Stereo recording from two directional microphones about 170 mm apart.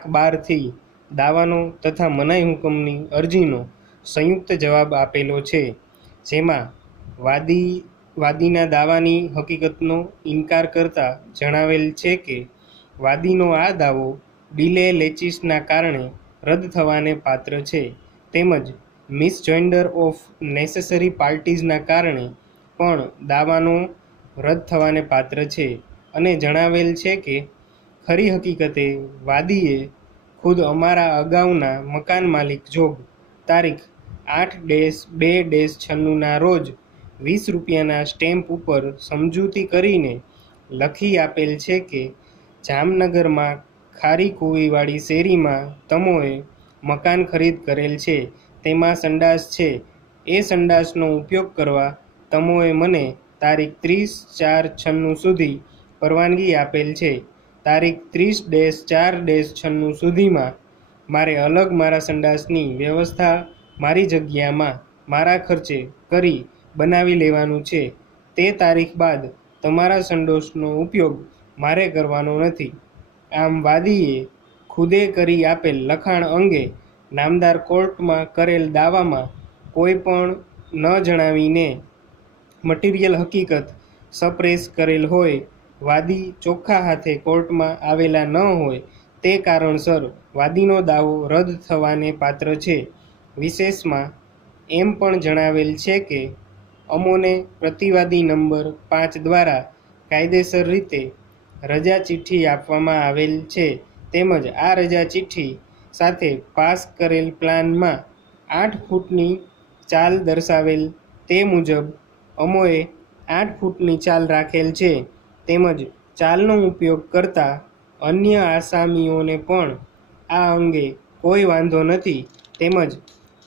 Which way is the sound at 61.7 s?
65° right (ahead or behind).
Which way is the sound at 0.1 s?
60° right (ahead or behind).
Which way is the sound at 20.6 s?
65° right (ahead or behind).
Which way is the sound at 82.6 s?
65° right (ahead or behind).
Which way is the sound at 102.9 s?
65° right (ahead or behind).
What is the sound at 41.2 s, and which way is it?
Speech, 65° right (ahead or behind).